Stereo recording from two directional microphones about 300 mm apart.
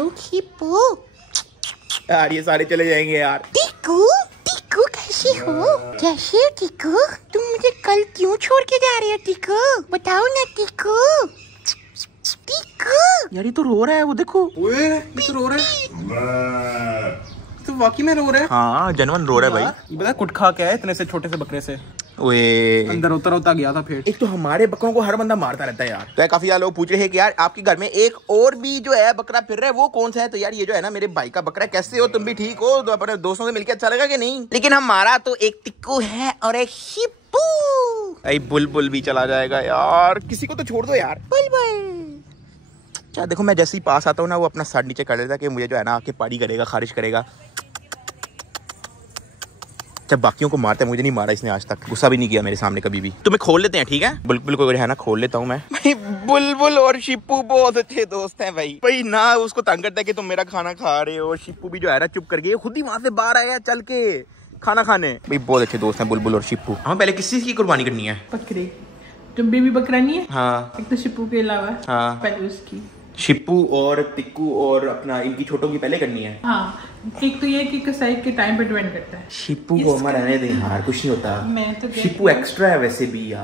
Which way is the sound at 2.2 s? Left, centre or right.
Right.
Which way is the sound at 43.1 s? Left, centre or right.
Centre.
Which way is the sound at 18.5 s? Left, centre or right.
Centre.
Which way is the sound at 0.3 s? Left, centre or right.
Centre.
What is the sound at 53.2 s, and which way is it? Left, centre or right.
Speech, centre.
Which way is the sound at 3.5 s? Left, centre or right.
Centre.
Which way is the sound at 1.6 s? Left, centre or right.
Centre.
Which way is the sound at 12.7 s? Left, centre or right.
Centre.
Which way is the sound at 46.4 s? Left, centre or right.
Centre.